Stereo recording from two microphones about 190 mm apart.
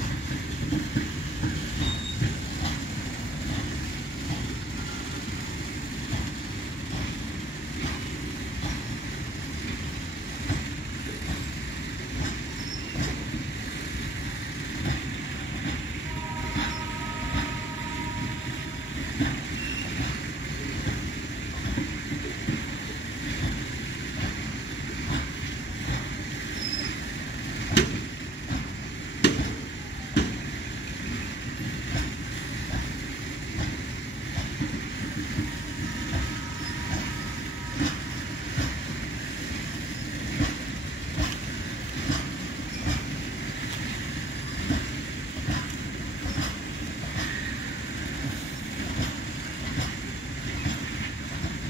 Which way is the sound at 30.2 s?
65° left (ahead or behind).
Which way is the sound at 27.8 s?
65° left (ahead or behind).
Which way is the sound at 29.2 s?
65° left (ahead or behind).